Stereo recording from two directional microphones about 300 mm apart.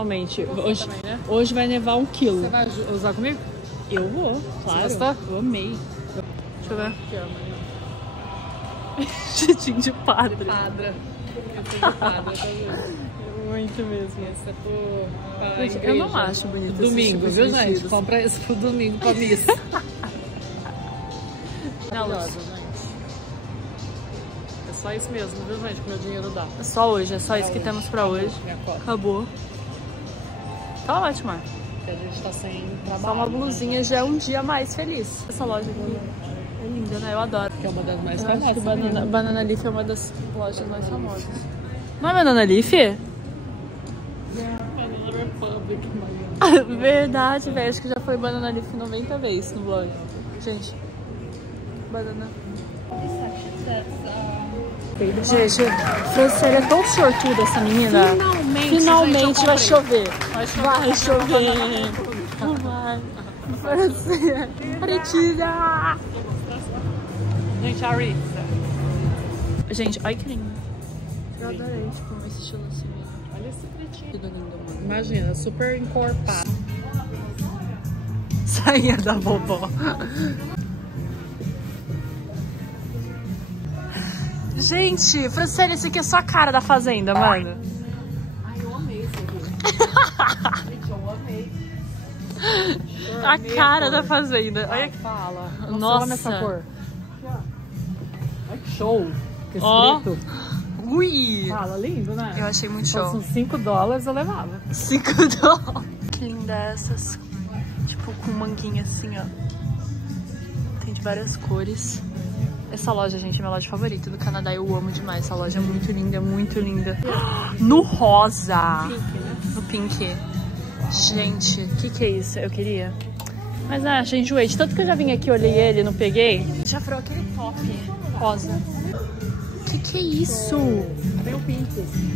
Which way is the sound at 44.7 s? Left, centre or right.
Right.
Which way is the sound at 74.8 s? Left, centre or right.
Right.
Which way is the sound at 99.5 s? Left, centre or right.
Left.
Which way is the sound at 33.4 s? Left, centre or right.
Centre.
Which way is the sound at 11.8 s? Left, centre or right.
Centre.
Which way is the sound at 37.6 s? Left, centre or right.
Right.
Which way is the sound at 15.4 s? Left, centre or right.
Right.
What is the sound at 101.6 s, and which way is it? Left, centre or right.
Speech, centre.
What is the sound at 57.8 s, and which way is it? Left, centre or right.
Speech, centre.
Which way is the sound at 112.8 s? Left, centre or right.
Centre.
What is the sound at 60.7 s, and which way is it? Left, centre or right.
Speech, centre.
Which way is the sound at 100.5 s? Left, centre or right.
Centre.